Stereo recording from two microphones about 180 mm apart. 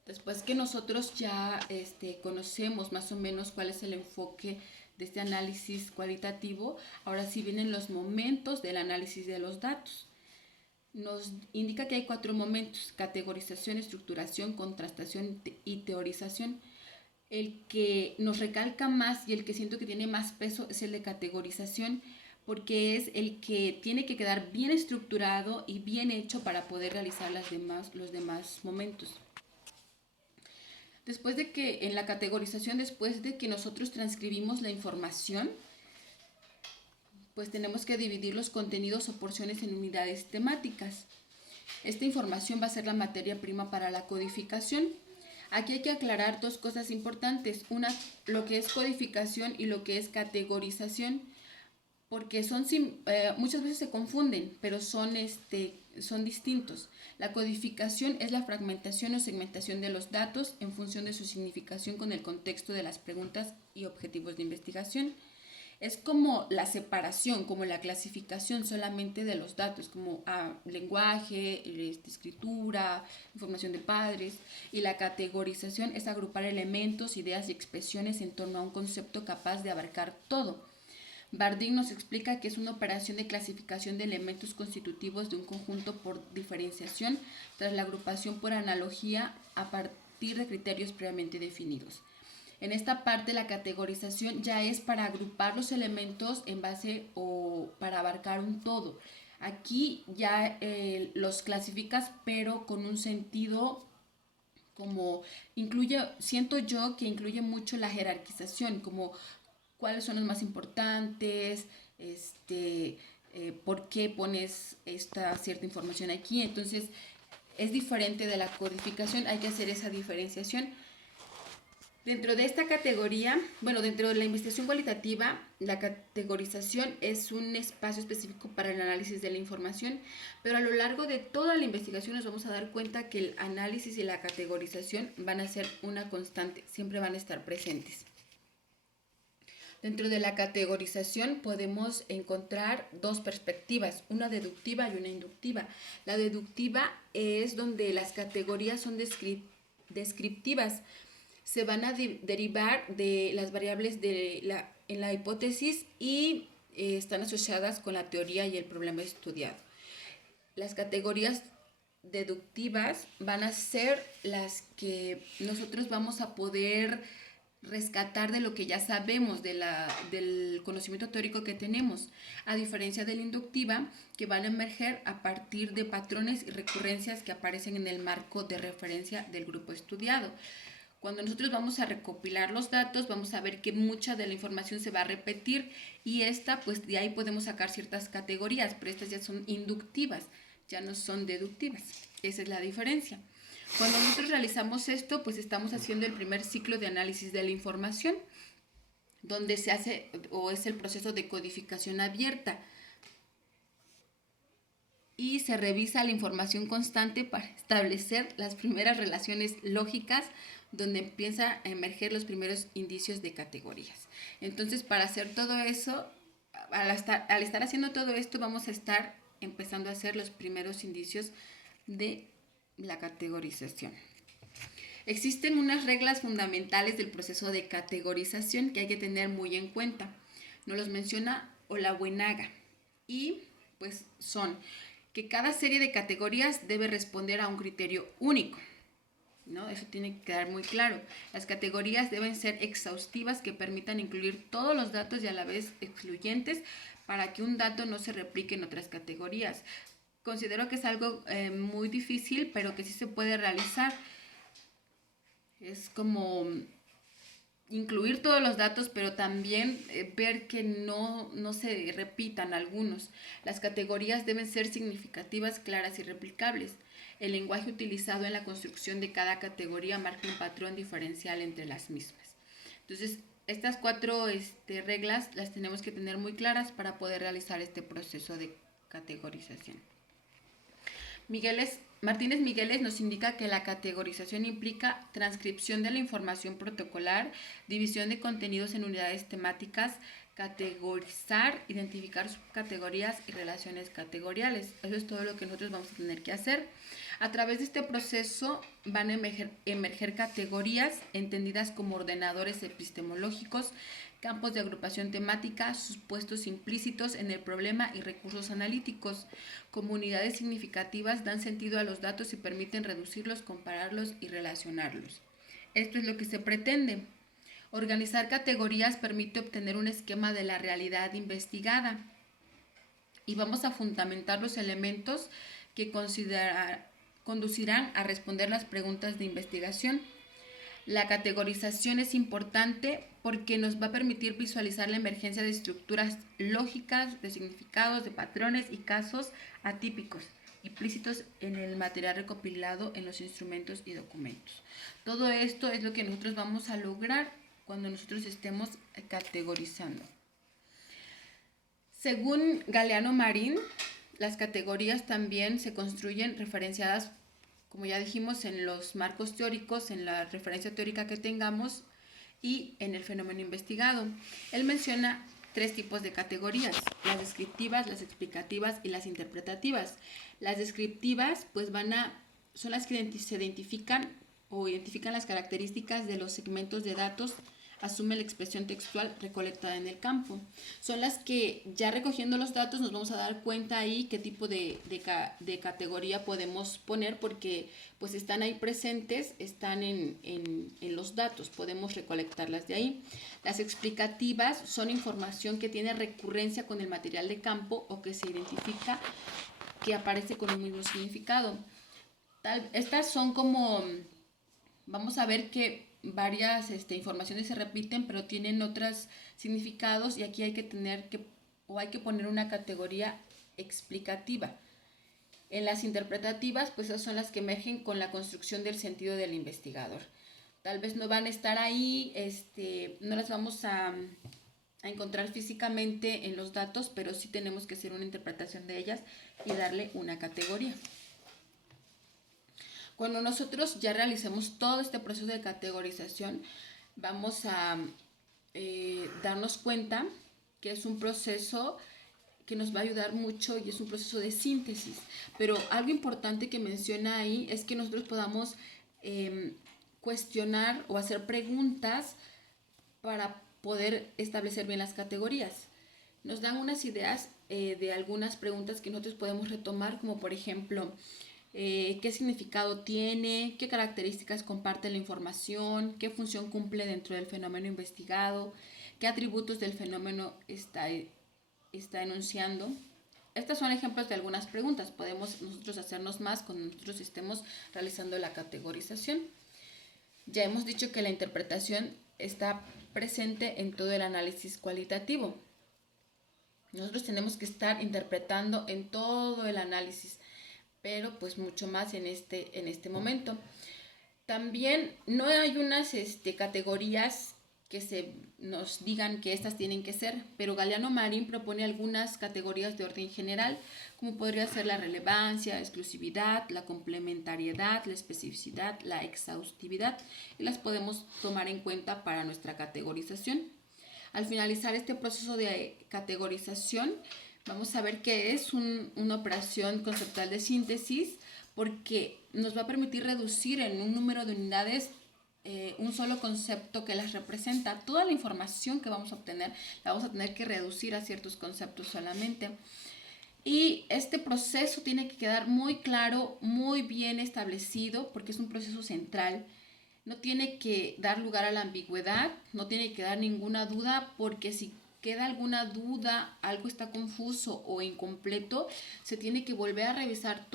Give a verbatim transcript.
Después que nosotros ya este, conocemos más o menos cuál es el enfoque de este análisis cualitativo, ahora sí vienen los momentos del análisis de los datos. Nos indica que hay cuatro momentos: categorización, estructuración, contrastación y teorización. El que nos recalca más y el que siento que tiene más peso es el de categorización, porque es el que tiene que quedar bien estructurado y bien hecho para poder realizar las demás, los demás momentos. Después de que en la categorización, después de que nosotros transcribimos la información, pues tenemos que dividir los contenidos o porciones en unidades temáticas. Esta información va a ser la materia prima para la codificación. Aquí hay que aclarar dos cosas importantes: una, lo que es codificación y lo que es categorización, porque son eh, muchas veces se confunden, pero son, este, son distintos. La codificación es la fragmentación o segmentación de los datos en función de su significación con el contexto de las preguntas y objetivos de investigación. Es como la separación, como la clasificación solamente de los datos, como ah, lenguaje, este, escritura, información de padres. Y la categorización es agrupar elementos, ideas y expresiones en torno a un concepto capaz de abarcar todo. Bardeen nos explica que es una operación de clasificación de elementos constitutivos de un conjunto por diferenciación tras la agrupación por analogía a partir de criterios previamente definidos. En esta parte la categorización ya es para agrupar los elementos en base o para abarcar un todo. Aquí ya eh, los clasificas, pero con un sentido como incluye, siento yo que incluye mucho la jerarquización, como cuáles son los más importantes, este, eh, por qué pones esta cierta información aquí. Entonces es diferente de la codificación, hay que hacer esa diferenciación. Dentro de esta categoría, bueno, dentro de la investigación cualitativa, la categorización es un espacio específico para el análisis de la información, pero a lo largo de toda la investigación nos vamos a dar cuenta que el análisis y la categorización van a ser una constante, siempre van a estar presentes. Dentro de la categorización podemos encontrar dos perspectivas, una deductiva y una inductiva. La deductiva es donde las categorías son descriptivas. Se van a de derivar de las variables de la, en la hipótesis y eh, están asociadas con la teoría y el problema estudiado. Las categorías deductivas van a ser las que nosotros vamos a poder rescatar de lo que ya sabemos, de la, del conocimiento teórico que tenemos, a diferencia de la inductiva, que van a emerger a partir de patrones y recurrencias que aparecen en el marco de referencia del grupo estudiado. Cuando nosotros vamos a recopilar los datos, vamos a ver que mucha de la información se va a repetir y esta, pues de ahí podemos sacar ciertas categorías, pero estas ya son inductivas, ya no son deductivas. Esa es la diferencia. Cuando nosotros realizamos esto, pues estamos haciendo el primer ciclo de análisis de la información, donde se hace o es el proceso de codificación abierta. Y se revisa la información constante para establecer las primeras relaciones lógicas, donde empieza a emerger los primeros indicios de categorías. Entonces, para hacer todo eso, al estar, al estar haciendo todo esto, vamos a estar empezando a hacer los primeros indicios de la categorización. Existen unas reglas fundamentales del proceso de categorización que hay que tener muy en cuenta. Nos los menciona Olabuenaga y pues son que cada serie de categorías debe responder a un criterio único, ¿no? Eso tiene que quedar muy claro. Las categorías deben ser exhaustivas, que permitan incluir todos los datos y a la vez excluyentes para que un dato no se replique en otras categorías. Considero que es algo eh, muy difícil, pero que sí se puede realizar. Es como incluir todos los datos, pero también eh, ver que no, no se repitan algunos. Las categorías deben ser significativas, claras y replicables. El lenguaje utilizado en la construcción de cada categoría marca un patrón diferencial entre las mismas. Entonces, estas cuatro este, reglas las tenemos que tener muy claras para poder realizar este proceso de categorización. Migueles, Martínez Migueles nos indica que la categorización implica transcripción de la información protocolar, división de contenidos en unidades temáticas, categorizar, identificar subcategorías y relaciones categoriales. Eso es todo lo que nosotros vamos a tener que hacer. A través de este proceso van a emerger, emerger categorías entendidas como ordenadores epistemológicos, campos de agrupación temática, supuestos implícitos en el problema y recursos analíticos. Como unidades significativas dan sentido a los datos y permiten reducirlos, compararlos y relacionarlos. Esto es lo que se pretende. Organizar categorías permite obtener un esquema de la realidad investigada y vamos a fundamentar los elementos que considerar, conducirán a responder las preguntas de investigación. La categorización es importante porque nos va a permitir visualizar la emergencia de estructuras lógicas, de significados, de patrones y casos atípicos implícitos en el material recopilado en los instrumentos y documentos. Todo esto es lo que nosotros vamos a lograr cuando nosotros estemos categorizando. Según Galeano Marín, las categorías también se construyen referenciadas, como ya dijimos, en los marcos teóricos, en la referencia teórica que tengamos y en el fenómeno investigado. Él menciona tres tipos de categorías: las descriptivas, las explicativas y las interpretativas. Las descriptivas pues van a, son las que se identifican o identifican las características de los segmentos de datos, asume la expresión textual recolectada en el campo. Son las que ya recogiendo los datos nos vamos a dar cuenta ahí qué tipo de, de, de categoría podemos poner, porque pues están ahí presentes, están en, en, en los datos, podemos recolectarlas de ahí. Las explicativas son información que tiene recurrencia con el material de campo o que se identifica que aparece con un mismo significado. Tal, estas son como, vamos a ver que varias este, informaciones se repiten, pero tienen otros significados, y aquí hay que tener que, o hay que poner una categoría explicativa. En las interpretativas, pues esas son las que emergen con la construcción del sentido del investigador. Tal vez no van a estar ahí, este, no las vamos a, a encontrar físicamente en los datos, pero sí tenemos que hacer una interpretación de ellas y darle una categoría. Cuando nosotros ya realicemos todo este proceso de categorización, vamos a eh, darnos cuenta que es un proceso que nos va a ayudar mucho y es un proceso de síntesis. Pero algo importante que menciona ahí es que nosotros podamos eh, cuestionar o hacer preguntas para poder establecer bien las categorías. Nos dan unas ideas eh, de algunas preguntas que nosotros podemos retomar, como por ejemplo, Eh, qué significado tiene, qué características comparte la información, qué función cumple dentro del fenómeno investigado, qué atributos del fenómeno está, está enunciando. Estos son ejemplos de algunas preguntas. Podemos nosotros hacernos más cuando nosotros estemos realizando la categorización. Ya hemos dicho que la interpretación está presente en todo el análisis cualitativo. Nosotros tenemos que estar interpretando en todo el análisis, pero pues mucho más en este, en este momento. También no hay unas este, categorías que se nos digan que estas tienen que ser, pero Galeano Marín propone algunas categorías de orden general, como podría ser la relevancia, exclusividad, la complementariedad, la especificidad, la exhaustividad, y las podemos tomar en cuenta para nuestra categorización. Al finalizar este proceso de categorización, vamos a ver que es un, una operación conceptual de síntesis, porque nos va a permitir reducir en un número de unidades eh, un solo concepto que las representa. Toda la información que vamos a obtener la vamos a tener que reducir a ciertos conceptos solamente. Y este proceso tiene que quedar muy claro, muy bien establecido, porque es un proceso central. No tiene que dar lugar a la ambigüedad, no tiene que dar ninguna duda, porque si queda alguna duda, algo está confuso o incompleto, se tiene que volver a revisar todo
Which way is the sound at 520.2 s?
65° left (ahead or behind).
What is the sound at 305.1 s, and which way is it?
Speech, 30° left (ahead or behind).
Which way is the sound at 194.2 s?
60° left (ahead or behind).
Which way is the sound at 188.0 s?
60° left (ahead or behind).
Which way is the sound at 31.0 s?
60° left (ahead or behind).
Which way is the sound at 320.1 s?
60° left (ahead or behind).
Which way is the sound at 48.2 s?
70° left (ahead or behind).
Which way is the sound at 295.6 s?
65° left (ahead or behind).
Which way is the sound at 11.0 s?
70° left (ahead or behind).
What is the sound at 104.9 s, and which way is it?
Speech, 60° left (ahead or behind).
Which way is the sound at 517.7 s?
60° left (ahead or behind).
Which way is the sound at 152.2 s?
55° left (ahead or behind).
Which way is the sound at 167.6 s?
55° left (ahead or behind).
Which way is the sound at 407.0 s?
65° left (ahead or behind).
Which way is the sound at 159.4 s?
55° left (ahead or behind).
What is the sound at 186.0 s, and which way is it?
A woman's voice, 55° left (ahead or behind).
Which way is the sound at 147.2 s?
55° left (ahead or behind).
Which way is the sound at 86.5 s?
65° left (ahead or behind).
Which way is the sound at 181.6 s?
60° left (ahead or behind).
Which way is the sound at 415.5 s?
65° left (ahead or behind).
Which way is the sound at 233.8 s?
55° left (ahead or behind).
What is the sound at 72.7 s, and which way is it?
Speech, 60° left (ahead or behind).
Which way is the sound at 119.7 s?
65° left (ahead or behind).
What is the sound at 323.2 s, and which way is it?
Speech, 60° left (ahead or behind).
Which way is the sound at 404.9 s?
70° left (ahead or behind).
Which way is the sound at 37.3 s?
60° left (ahead or behind).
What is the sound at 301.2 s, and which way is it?
Speech, 60° left (ahead or behind).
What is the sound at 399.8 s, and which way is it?
A woman's voice, 45° left (ahead or behind).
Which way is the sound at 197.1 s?
60° left (ahead or behind).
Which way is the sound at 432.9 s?
65° left (ahead or behind).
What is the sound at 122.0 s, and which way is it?
A woman's voice, 75° left (ahead or behind).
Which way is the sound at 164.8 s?
65° left (ahead or behind).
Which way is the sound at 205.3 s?
50° left (ahead or behind).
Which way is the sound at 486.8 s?
70° left (ahead or behind).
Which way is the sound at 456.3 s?
65° left (ahead or behind).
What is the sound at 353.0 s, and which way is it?
Speech, 60° left (ahead or behind).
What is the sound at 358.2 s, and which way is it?
Speech, 55° left (ahead or behind).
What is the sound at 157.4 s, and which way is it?
Speech, 55° left (ahead or behind).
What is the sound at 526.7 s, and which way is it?
Speech, 60° left (ahead or behind).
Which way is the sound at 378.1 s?
40° left (ahead or behind).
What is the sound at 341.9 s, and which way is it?
Speech, 65° left (ahead or behind).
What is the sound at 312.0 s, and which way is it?
Speech, 60° left (ahead or behind).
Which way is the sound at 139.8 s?
55° left (ahead or behind).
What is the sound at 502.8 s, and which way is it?
Speech, 65° left (ahead or behind).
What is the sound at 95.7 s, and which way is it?
Speech, 60° left (ahead or behind).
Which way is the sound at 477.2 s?
65° left (ahead or behind).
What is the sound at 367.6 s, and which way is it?
Speech, 50° left (ahead or behind).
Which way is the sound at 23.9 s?
65° left (ahead or behind).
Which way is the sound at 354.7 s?
60° left (ahead or behind).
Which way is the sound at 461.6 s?
65° left (ahead or behind).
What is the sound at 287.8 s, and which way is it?
Speech, 65° left (ahead or behind).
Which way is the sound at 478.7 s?
70° left (ahead or behind).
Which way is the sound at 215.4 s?
55° left (ahead or behind).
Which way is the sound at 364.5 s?
60° left (ahead or behind).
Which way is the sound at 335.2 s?
60° left (ahead or behind).